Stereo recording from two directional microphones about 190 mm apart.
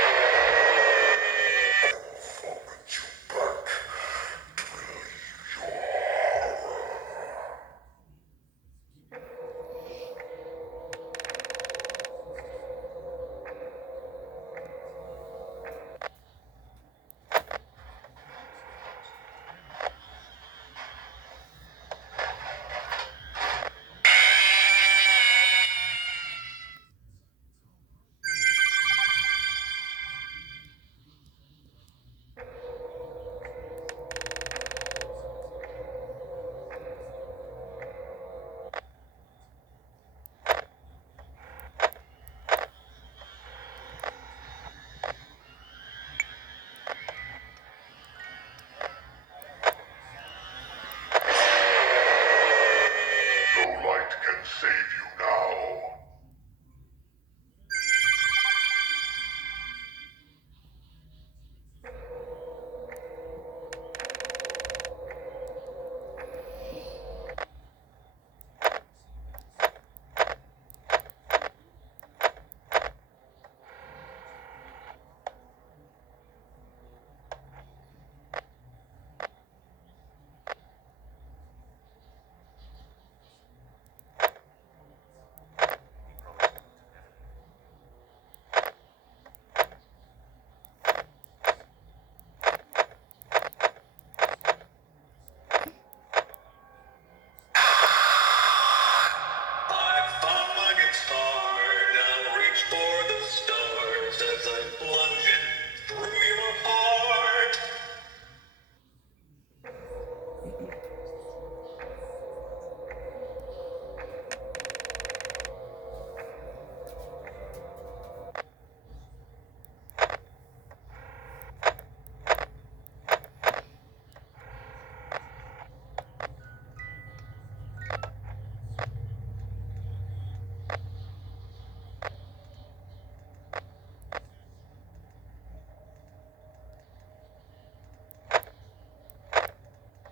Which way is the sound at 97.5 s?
20° right (ahead or behind).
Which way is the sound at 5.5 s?
20° right (ahead or behind).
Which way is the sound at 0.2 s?
25° right (ahead or behind).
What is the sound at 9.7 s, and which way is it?
Music, 10° right (ahead or behind).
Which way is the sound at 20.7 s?
20° right (ahead or behind).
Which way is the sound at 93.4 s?
20° right (ahead or behind).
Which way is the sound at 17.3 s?
20° right (ahead or behind).